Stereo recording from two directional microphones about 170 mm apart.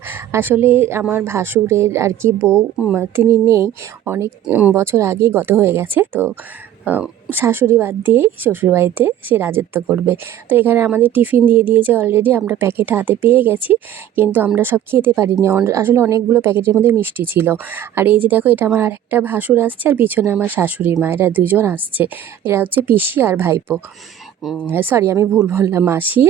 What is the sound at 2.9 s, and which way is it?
A woman's voice, 15° right (ahead or behind).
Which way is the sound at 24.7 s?
10° right (ahead or behind).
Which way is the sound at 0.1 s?
15° right (ahead or behind).